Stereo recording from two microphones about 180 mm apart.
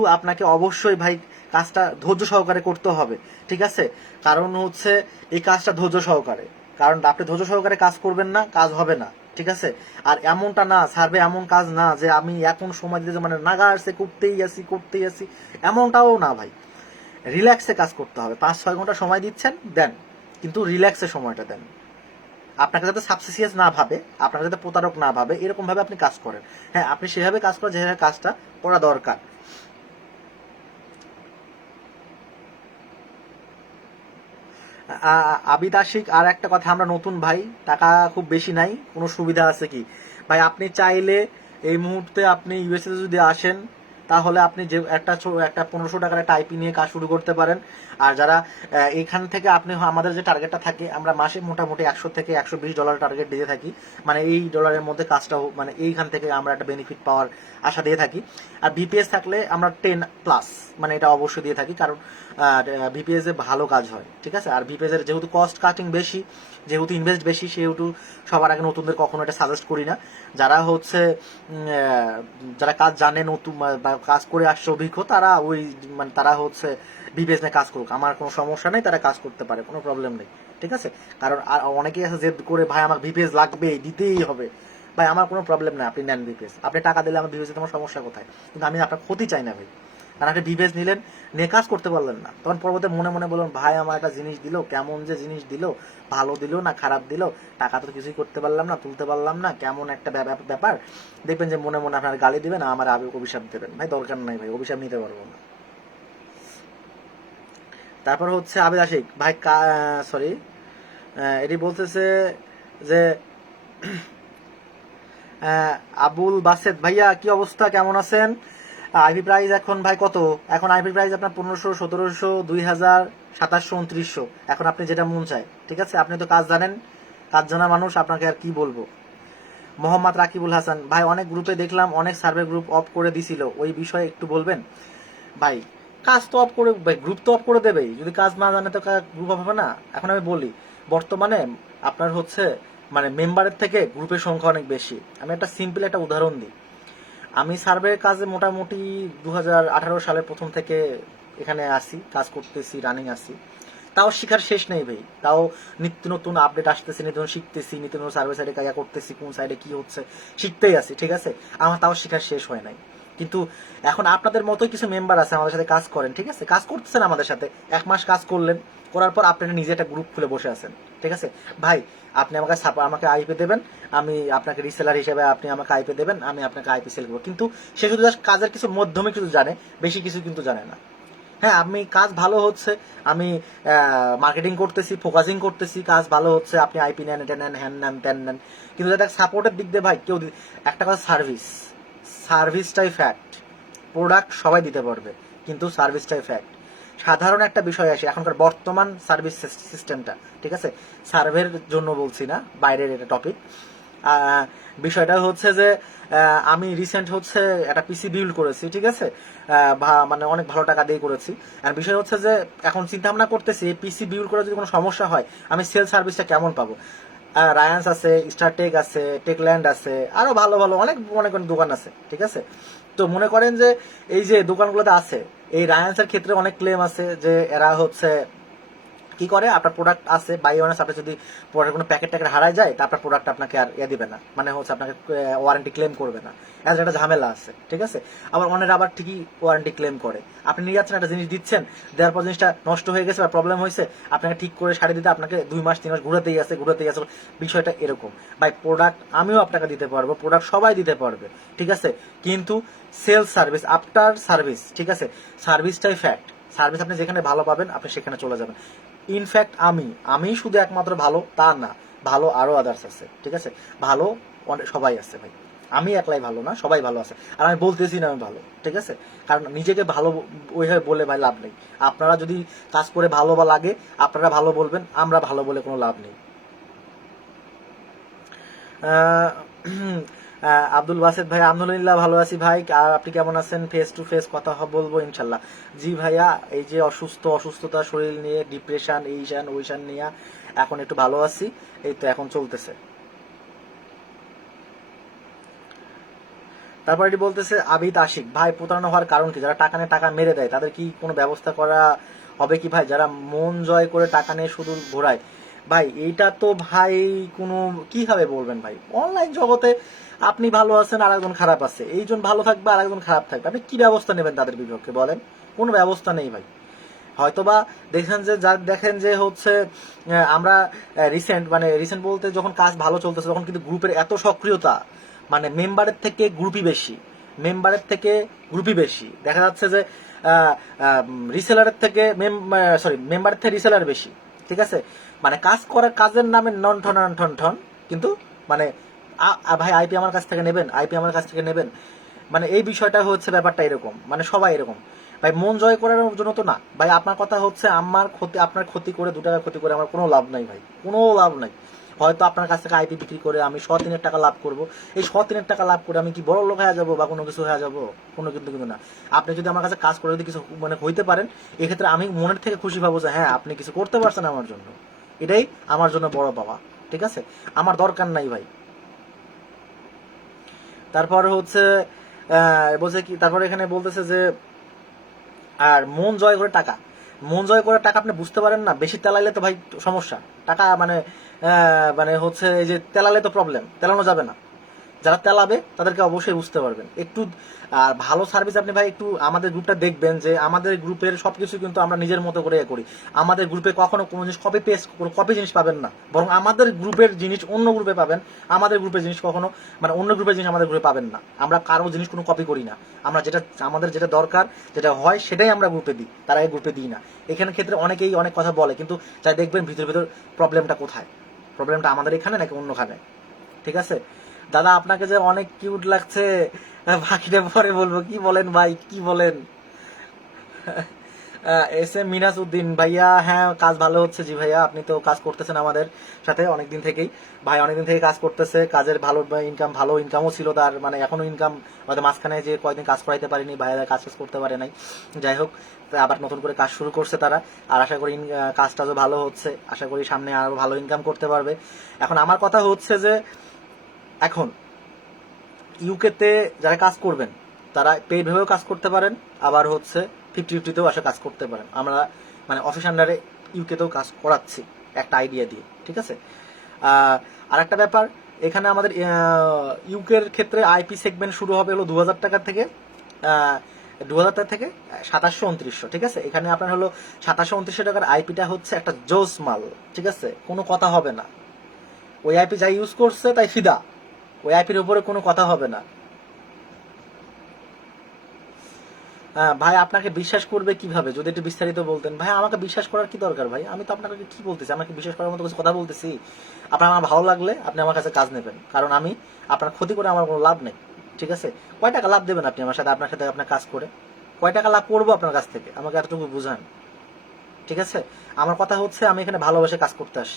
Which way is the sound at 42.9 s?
10° left (ahead or behind).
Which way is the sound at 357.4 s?
15° left (ahead or behind).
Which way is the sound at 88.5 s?
15° left (ahead or behind).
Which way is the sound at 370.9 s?
15° left (ahead or behind).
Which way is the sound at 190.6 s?
15° left (ahead or behind).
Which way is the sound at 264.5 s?
10° left (ahead or behind).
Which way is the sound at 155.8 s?
15° left (ahead or behind).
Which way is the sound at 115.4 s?
5° left (ahead or behind).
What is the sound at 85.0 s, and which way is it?
Speech, 15° left (ahead or behind).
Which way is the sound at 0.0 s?
15° left (ahead or behind).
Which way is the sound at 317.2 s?
15° left (ahead or behind).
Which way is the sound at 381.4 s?
15° left (ahead or behind).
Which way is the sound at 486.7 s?
15° left (ahead or behind).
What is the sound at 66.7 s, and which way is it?
Speech, 15° left (ahead or behind).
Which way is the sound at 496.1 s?
15° left (ahead or behind).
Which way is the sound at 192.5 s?
15° left (ahead or behind).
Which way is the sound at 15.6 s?
20° left (ahead or behind).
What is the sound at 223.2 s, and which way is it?
A man's voice, 20° left (ahead or behind).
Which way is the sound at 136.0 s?
25° left (ahead or behind).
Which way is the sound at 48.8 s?
15° left (ahead or behind).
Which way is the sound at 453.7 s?
15° left (ahead or behind).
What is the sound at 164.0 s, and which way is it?
A man's voice, 15° left (ahead or behind).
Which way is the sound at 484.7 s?
15° left (ahead or behind).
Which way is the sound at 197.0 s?
15° left (ahead or behind).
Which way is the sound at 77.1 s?
15° left (ahead or behind).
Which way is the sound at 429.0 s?
15° left (ahead or behind).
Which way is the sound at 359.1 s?
20° left (ahead or behind).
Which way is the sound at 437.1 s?
10° left (ahead or behind).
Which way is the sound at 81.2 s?
10° left (ahead or behind).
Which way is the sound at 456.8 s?
15° left (ahead or behind).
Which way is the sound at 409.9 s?
15° left (ahead or behind).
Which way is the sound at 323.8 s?
15° left (ahead or behind).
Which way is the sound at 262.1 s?
15° left (ahead or behind).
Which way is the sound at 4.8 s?
45° right (ahead or behind).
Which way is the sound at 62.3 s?
15° left (ahead or behind).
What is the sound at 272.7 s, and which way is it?
A man's voice, 15° left (ahead or behind).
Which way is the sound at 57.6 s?
15° left (ahead or behind).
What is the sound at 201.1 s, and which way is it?
A man's voice, 15° left (ahead or behind).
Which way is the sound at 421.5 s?
20° left (ahead or behind).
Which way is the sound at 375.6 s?
15° left (ahead or behind).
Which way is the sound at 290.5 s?
10° left (ahead or behind).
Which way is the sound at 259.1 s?
15° left (ahead or behind).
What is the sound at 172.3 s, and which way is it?
Speech, 15° left (ahead or behind).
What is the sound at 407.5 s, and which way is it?
A man's voice, 20° left (ahead or behind).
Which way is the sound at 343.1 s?
15° left (ahead or behind).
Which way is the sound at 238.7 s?
15° left (ahead or behind).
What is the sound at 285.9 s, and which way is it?
A man's voice, 15° left (ahead or behind).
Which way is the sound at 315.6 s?
20° left (ahead or behind).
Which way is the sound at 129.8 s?
15° left (ahead or behind).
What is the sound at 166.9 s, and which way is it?
Speech, 15° left (ahead or behind).